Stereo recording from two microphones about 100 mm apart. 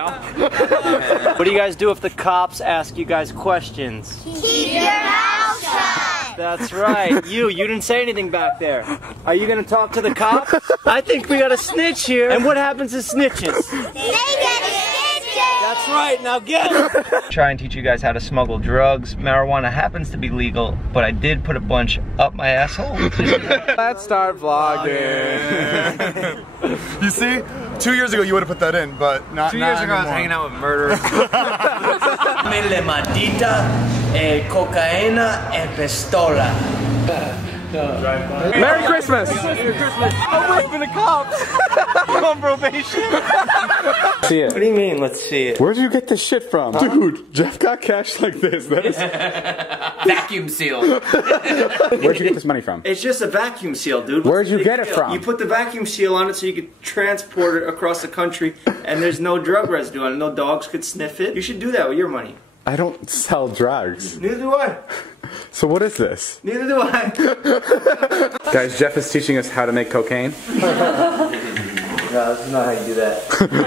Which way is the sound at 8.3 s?
50° right (ahead or behind).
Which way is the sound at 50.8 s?
50° left (ahead or behind).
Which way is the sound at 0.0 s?
55° right (ahead or behind).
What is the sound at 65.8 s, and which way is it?
Speech, 55° left (ahead or behind).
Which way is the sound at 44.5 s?
15° left (ahead or behind).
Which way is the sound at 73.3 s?
40° left (ahead or behind).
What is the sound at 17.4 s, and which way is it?
Speech, 5° left (ahead or behind).